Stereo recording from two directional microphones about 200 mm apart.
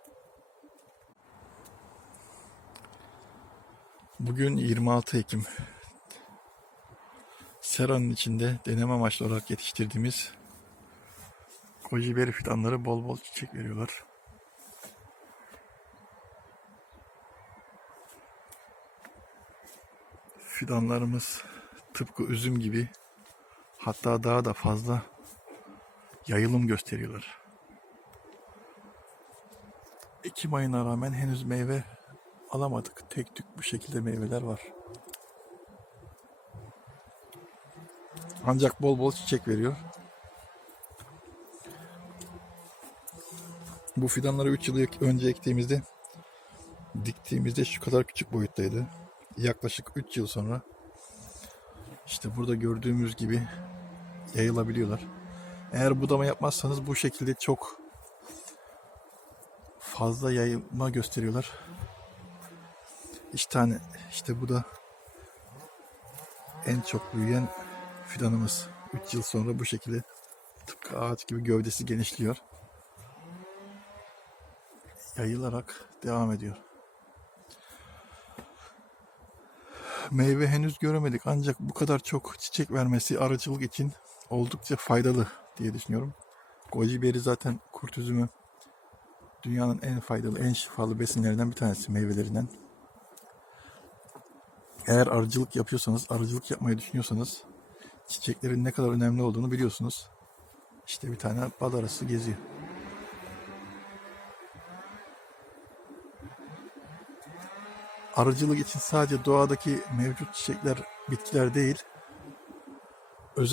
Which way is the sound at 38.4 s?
Centre (ahead or behind).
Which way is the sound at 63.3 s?
Centre (ahead or behind).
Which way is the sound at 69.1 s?
Centre (ahead or behind).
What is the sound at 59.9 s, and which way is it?
Speech, 5° left (ahead or behind).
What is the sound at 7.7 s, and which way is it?
Speech, 25° left (ahead or behind).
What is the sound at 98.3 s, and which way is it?
Speech, 5° left (ahead or behind).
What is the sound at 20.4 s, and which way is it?
A man's voice, 15° left (ahead or behind).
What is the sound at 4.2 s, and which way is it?
A man's voice, 20° left (ahead or behind).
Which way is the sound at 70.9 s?
Centre (ahead or behind).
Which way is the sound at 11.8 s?
10° left (ahead or behind).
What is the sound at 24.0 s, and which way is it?
Speech, 15° left (ahead or behind).